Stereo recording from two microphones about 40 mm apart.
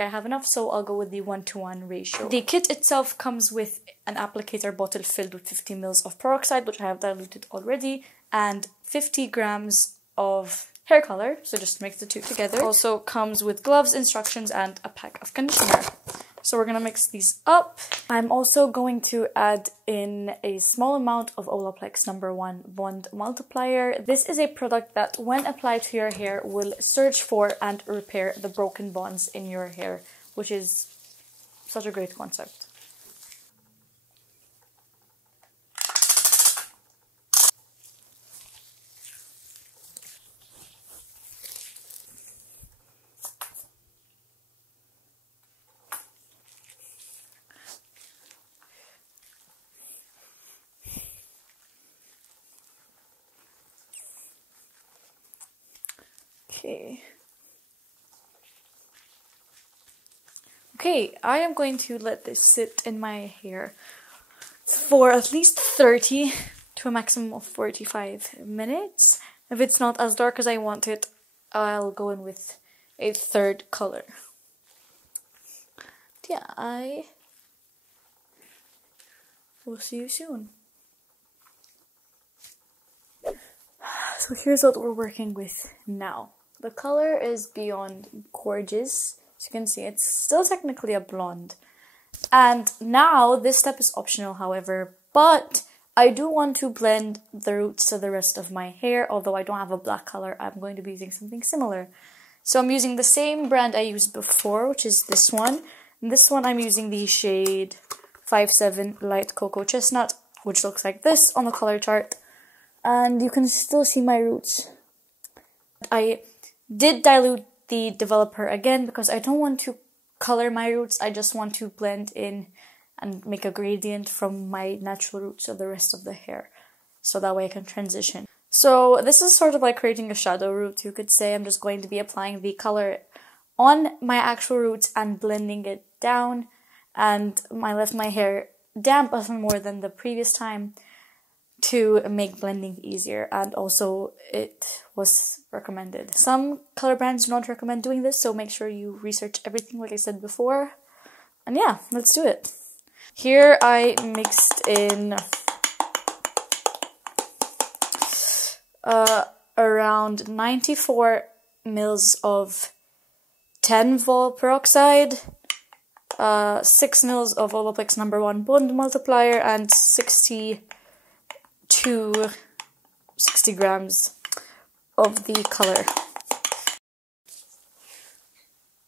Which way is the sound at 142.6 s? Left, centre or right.
Left.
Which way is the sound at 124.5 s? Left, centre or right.
Left.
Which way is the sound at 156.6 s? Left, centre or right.
Left.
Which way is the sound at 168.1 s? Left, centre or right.
Left.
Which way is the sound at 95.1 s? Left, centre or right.
Left.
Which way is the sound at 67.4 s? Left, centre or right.
Left.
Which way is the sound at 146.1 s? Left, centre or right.
Left.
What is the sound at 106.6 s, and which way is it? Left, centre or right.
Speech, left.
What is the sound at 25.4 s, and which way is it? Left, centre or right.
Speech, left.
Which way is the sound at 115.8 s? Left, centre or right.
Left.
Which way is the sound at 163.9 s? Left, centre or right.
Left.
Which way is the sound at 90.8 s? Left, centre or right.
Left.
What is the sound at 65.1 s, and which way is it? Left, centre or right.
Speech, left.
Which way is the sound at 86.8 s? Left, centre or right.
Centre.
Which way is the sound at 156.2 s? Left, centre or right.
Left.